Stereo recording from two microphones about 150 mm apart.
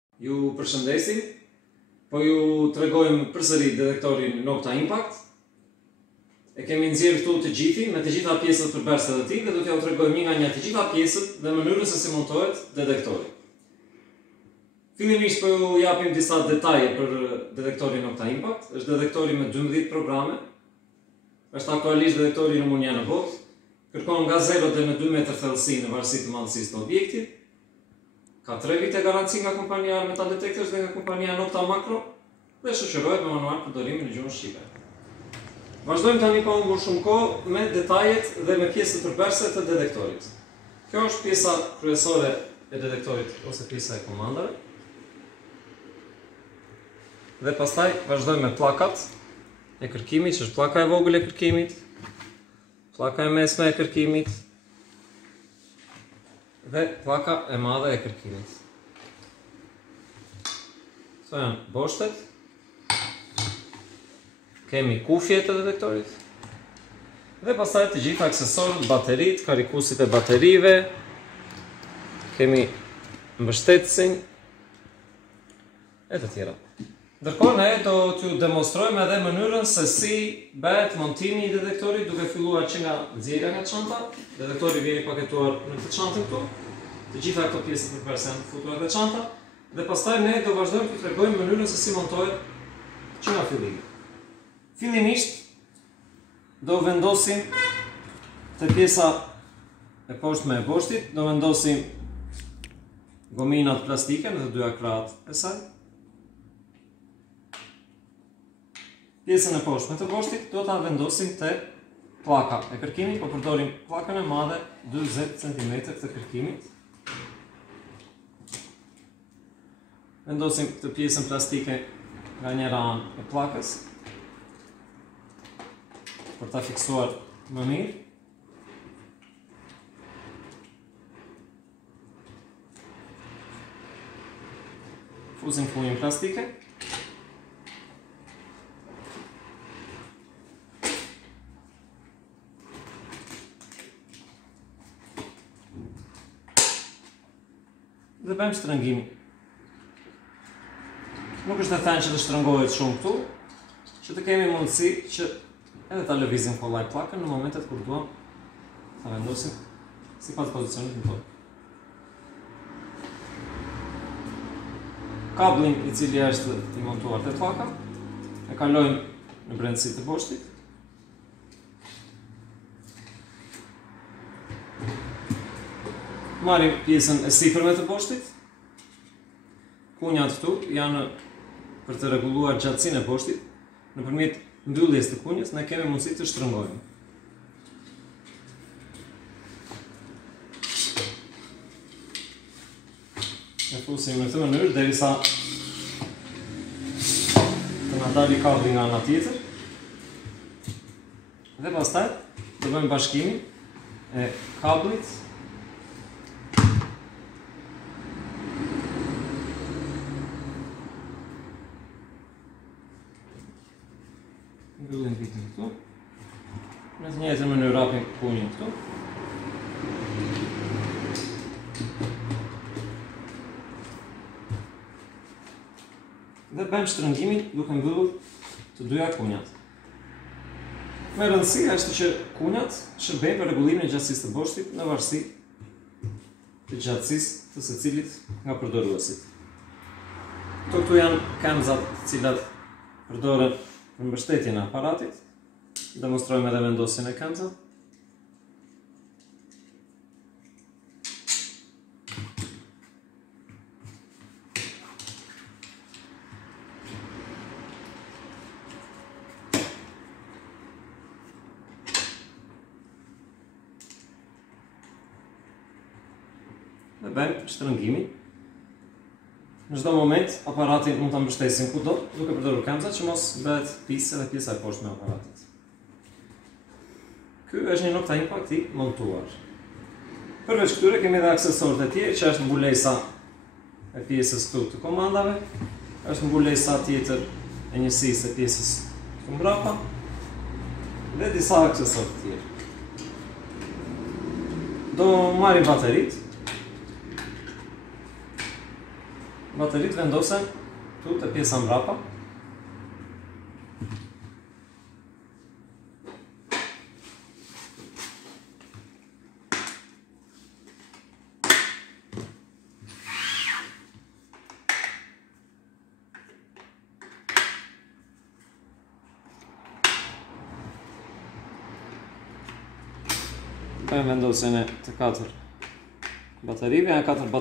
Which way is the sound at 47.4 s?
20° right (ahead or behind).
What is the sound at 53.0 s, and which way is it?
Speech, 10° left (ahead or behind).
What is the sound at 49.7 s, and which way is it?
Speech, centre (ahead or behind).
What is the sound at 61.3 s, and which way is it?
Speech, 15° right (ahead or behind).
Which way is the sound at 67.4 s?
Centre (ahead or behind).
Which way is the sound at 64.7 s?
5° right (ahead or behind).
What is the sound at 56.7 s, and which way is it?
Speech, 30° right (ahead or behind).